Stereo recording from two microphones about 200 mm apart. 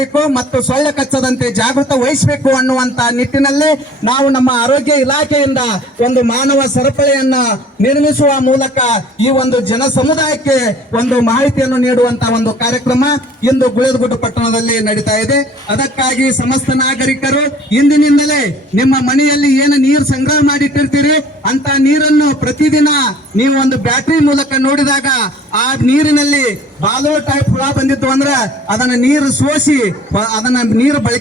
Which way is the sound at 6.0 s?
40° left (ahead or behind).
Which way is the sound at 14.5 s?
45° left (ahead or behind).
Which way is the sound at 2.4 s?
15° left (ahead or behind).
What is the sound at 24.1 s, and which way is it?
A man's voice, 40° left (ahead or behind).